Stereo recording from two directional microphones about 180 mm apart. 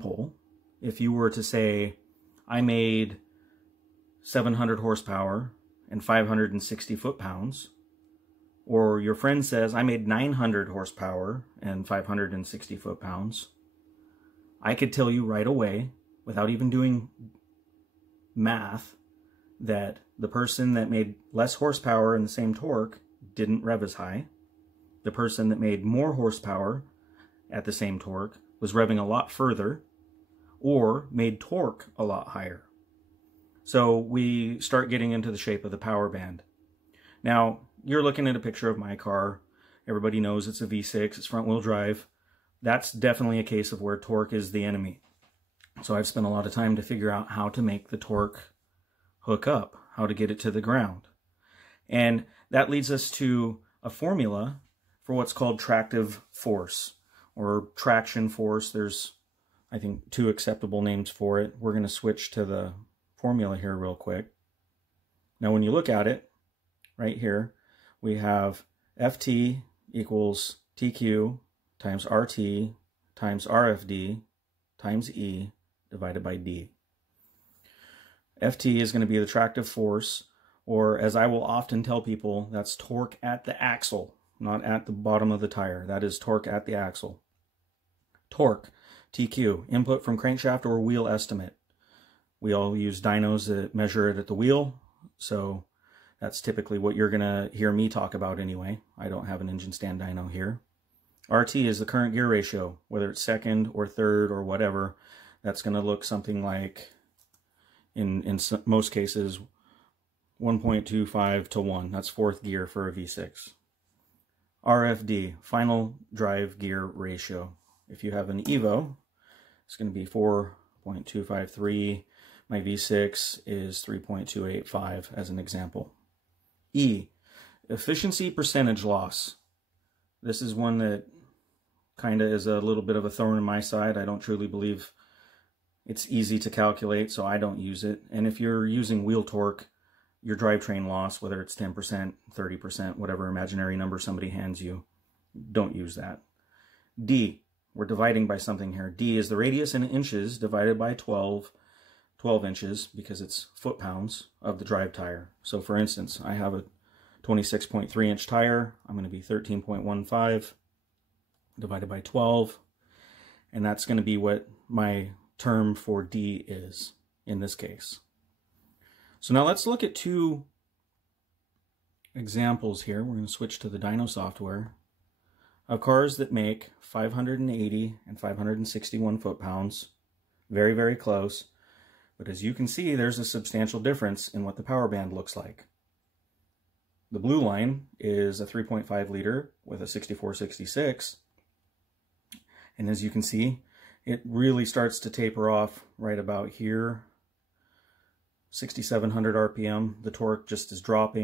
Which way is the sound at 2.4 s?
5° right (ahead or behind).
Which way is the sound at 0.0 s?
25° right (ahead or behind).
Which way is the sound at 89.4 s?
25° right (ahead or behind).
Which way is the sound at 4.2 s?
10° left (ahead or behind).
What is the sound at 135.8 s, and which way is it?
Speech, 25° right (ahead or behind).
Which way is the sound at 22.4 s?
15° right (ahead or behind).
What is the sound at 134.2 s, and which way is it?
Speech, 25° right (ahead or behind).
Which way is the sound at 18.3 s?
15° right (ahead or behind).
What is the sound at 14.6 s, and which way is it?
Speech, 10° right (ahead or behind).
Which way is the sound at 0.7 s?
20° right (ahead or behind).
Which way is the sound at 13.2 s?
5° right (ahead or behind).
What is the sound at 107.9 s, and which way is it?
Speech, 30° right (ahead or behind).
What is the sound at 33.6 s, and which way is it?
Speech, 15° right (ahead or behind).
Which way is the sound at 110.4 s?
40° right (ahead or behind).